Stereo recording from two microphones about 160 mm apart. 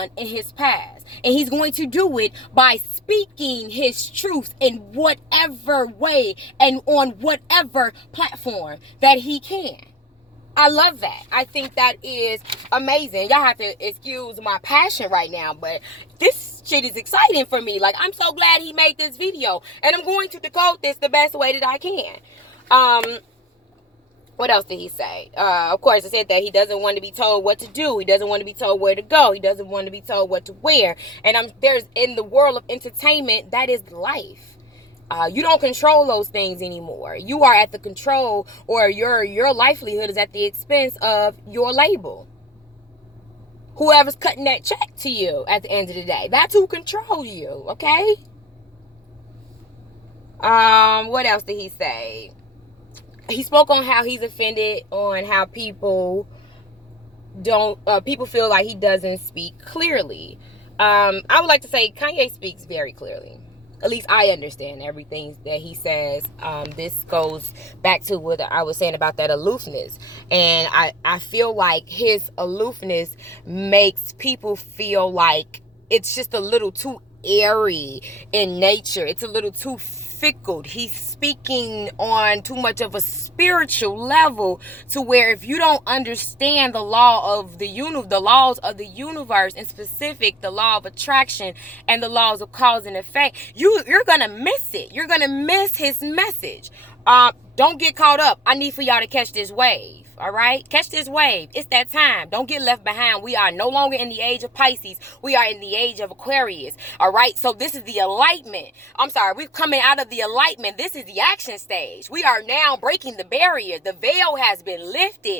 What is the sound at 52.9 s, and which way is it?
Speech, 25° left (ahead or behind).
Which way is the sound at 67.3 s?
15° left (ahead or behind).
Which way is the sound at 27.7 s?
15° left (ahead or behind).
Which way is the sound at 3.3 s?
35° left (ahead or behind).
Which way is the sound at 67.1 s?
5° right (ahead or behind).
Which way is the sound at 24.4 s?
25° left (ahead or behind).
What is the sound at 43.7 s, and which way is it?
A woman's voice, 20° left (ahead or behind).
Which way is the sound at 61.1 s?
30° left (ahead or behind).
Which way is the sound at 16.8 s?
30° left (ahead or behind).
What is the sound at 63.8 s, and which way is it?
Speech, 25° left (ahead or behind).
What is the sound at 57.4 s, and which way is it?
Speech, 30° left (ahead or behind).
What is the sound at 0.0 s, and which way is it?
Speech, 30° left (ahead or behind).